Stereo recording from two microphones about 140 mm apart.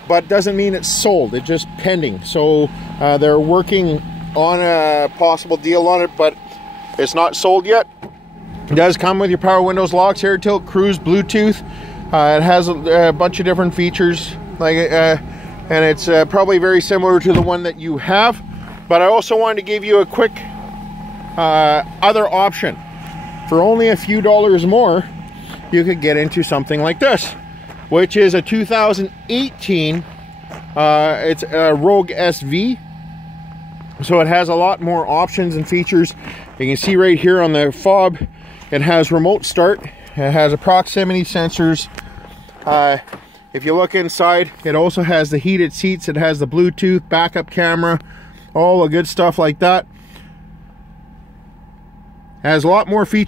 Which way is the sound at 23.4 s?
25° left (ahead or behind).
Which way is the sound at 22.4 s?
10° left (ahead or behind).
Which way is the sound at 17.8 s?
5° right (ahead or behind).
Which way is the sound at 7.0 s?
5° right (ahead or behind).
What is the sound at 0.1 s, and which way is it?
Speech, 20° left (ahead or behind).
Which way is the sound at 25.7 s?
30° left (ahead or behind).